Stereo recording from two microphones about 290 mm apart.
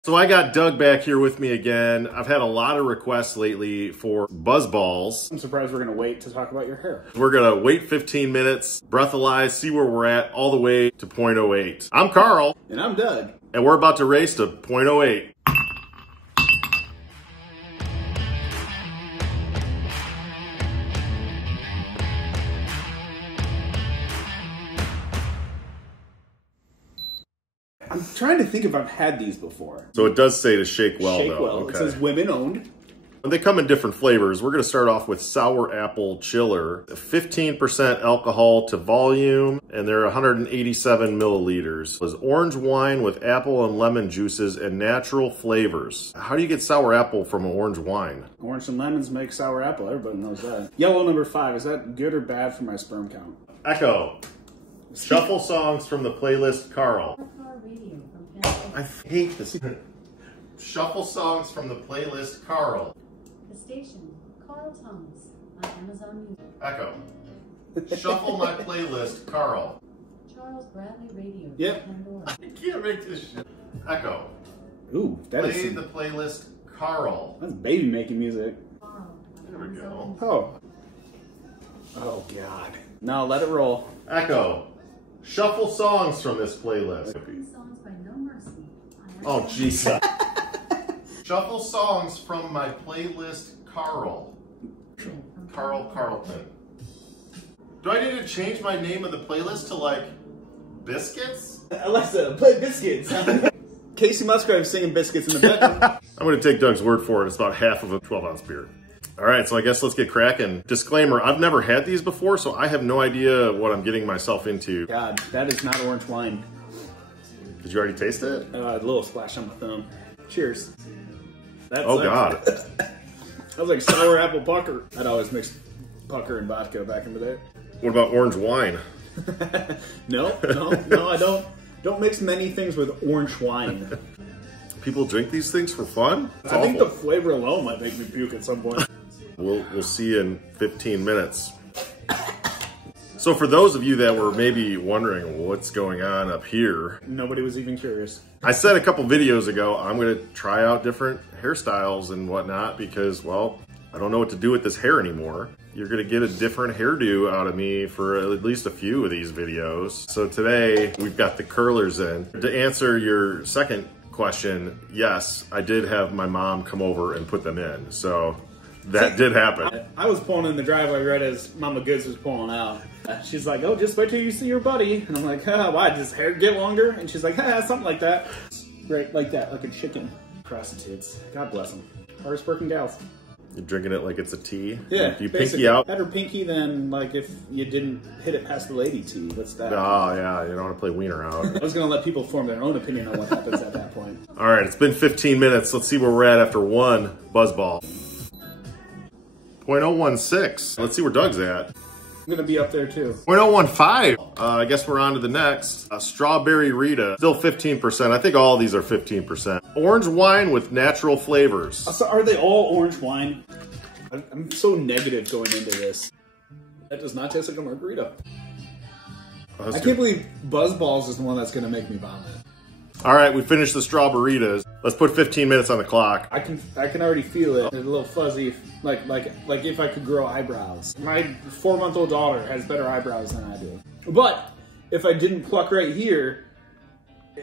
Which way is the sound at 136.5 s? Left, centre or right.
Centre.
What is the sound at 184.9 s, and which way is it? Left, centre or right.
Speech, centre.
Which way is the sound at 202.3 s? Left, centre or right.
Centre.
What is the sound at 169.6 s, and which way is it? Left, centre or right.
Speech, centre.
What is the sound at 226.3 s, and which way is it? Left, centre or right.
Speech, centre.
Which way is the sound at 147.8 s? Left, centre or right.
Centre.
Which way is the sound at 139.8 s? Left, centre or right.
Centre.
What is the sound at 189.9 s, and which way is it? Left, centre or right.
Music, centre.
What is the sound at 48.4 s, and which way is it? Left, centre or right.
Speech, centre.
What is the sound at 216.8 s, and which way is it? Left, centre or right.
Speech, centre.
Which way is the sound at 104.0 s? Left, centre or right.
Centre.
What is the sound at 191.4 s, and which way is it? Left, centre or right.
Speech, centre.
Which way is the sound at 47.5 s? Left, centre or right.
Centre.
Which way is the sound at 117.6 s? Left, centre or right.
Centre.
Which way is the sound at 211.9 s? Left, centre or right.
Centre.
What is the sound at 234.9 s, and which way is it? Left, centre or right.
Speech, centre.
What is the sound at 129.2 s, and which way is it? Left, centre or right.
A man's voice, centre.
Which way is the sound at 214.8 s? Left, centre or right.
Centre.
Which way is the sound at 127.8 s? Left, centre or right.
Centre.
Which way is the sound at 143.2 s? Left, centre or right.
Centre.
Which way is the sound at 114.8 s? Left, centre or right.
Centre.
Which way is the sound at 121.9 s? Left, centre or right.
Centre.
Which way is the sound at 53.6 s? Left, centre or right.
Centre.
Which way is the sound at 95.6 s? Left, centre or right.
Centre.